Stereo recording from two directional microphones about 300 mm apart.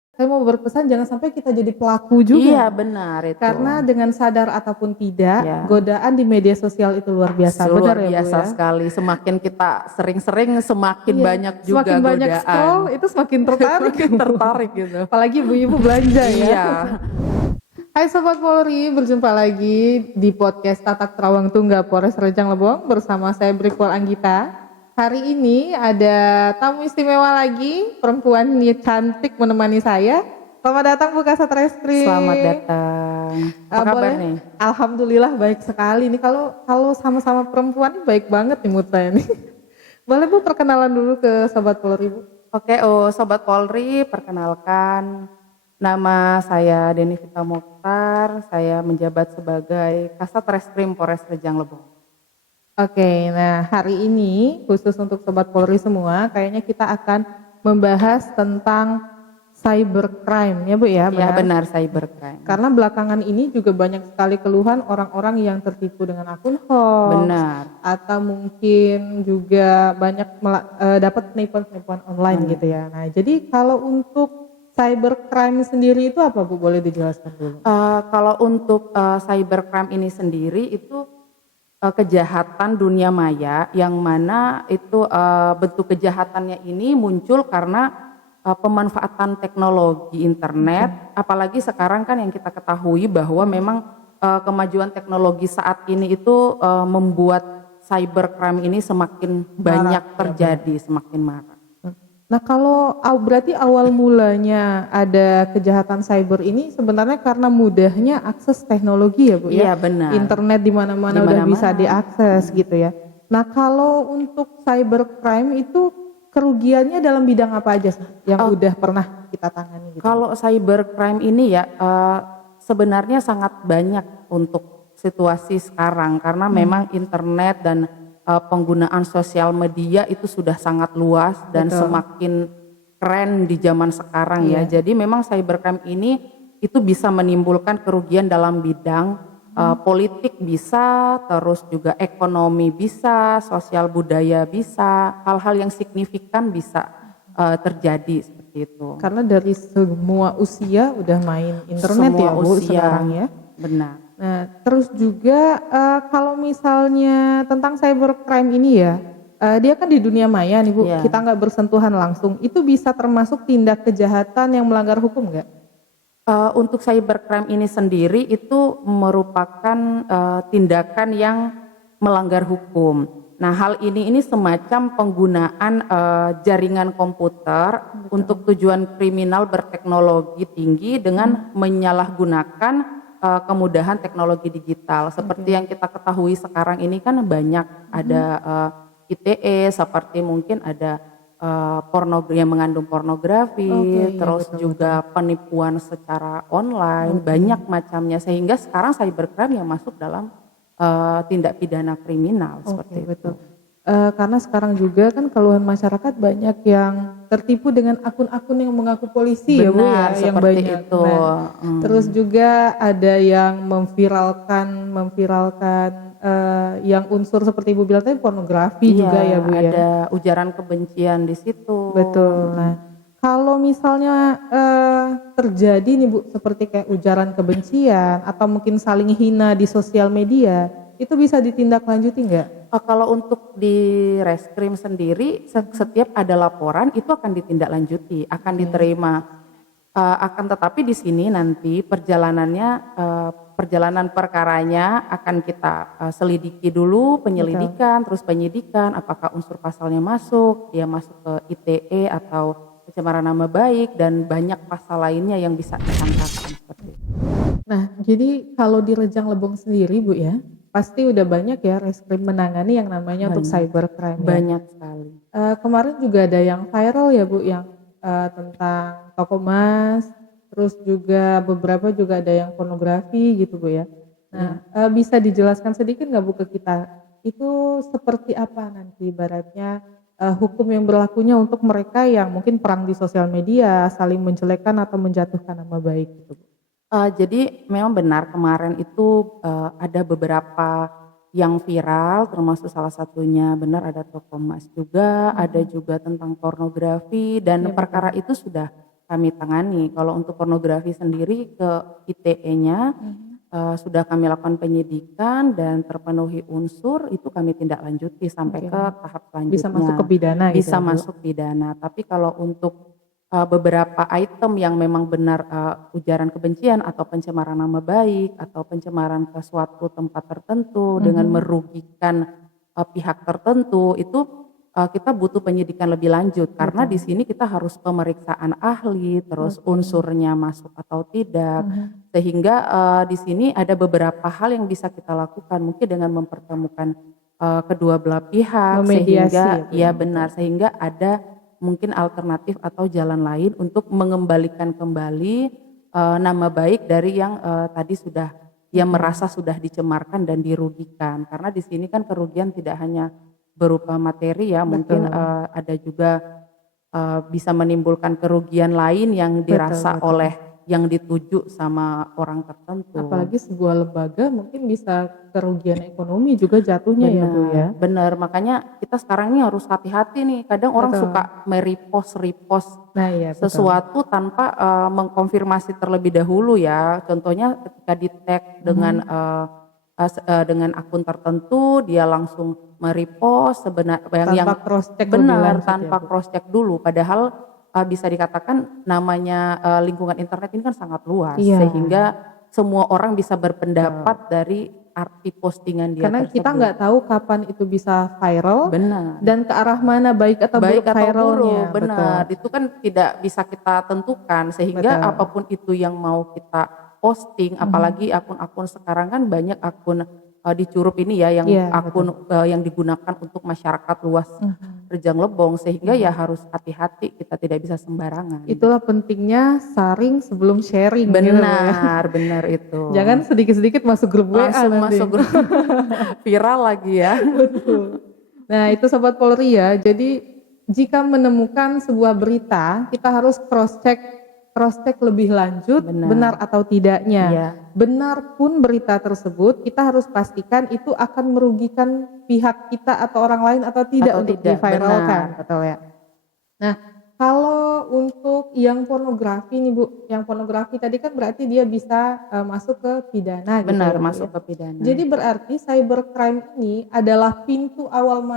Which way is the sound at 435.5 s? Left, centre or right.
Centre.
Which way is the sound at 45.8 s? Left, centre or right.
Centre.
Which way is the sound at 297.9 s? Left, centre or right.
Centre.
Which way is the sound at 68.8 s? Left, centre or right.
Centre.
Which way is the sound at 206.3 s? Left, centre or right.
Centre.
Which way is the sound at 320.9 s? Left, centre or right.
Centre.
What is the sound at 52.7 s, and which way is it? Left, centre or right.
Speech, centre.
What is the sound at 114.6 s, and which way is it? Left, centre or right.
A woman's voice, centre.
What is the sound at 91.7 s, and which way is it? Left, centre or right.
A woman's voice, centre.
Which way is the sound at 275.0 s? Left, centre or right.
Centre.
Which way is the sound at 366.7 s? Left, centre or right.
Centre.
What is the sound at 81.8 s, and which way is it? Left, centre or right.
A woman's voice, centre.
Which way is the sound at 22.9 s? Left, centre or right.
Centre.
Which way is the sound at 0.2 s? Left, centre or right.
Centre.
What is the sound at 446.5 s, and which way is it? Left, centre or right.
Music, centre.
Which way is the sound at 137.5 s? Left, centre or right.
Centre.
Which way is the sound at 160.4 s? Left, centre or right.
Centre.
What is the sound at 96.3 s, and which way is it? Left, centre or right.
A woman's voice, centre.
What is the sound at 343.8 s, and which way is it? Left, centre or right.
A woman's voice, centre.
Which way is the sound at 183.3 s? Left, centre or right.
Centre.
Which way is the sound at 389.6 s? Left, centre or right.
Centre.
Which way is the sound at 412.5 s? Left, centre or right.
Centre.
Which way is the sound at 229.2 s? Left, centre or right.
Centre.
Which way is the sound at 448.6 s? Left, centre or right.
Centre.